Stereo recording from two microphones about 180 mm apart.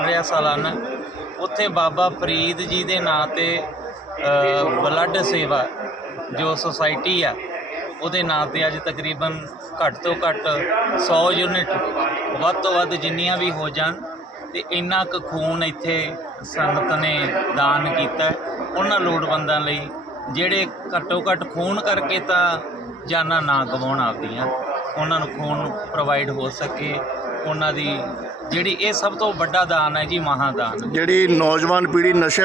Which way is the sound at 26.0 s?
30° left (ahead or behind).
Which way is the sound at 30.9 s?
10° left (ahead or behind).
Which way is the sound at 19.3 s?
30° left (ahead or behind).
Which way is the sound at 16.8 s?
30° left (ahead or behind).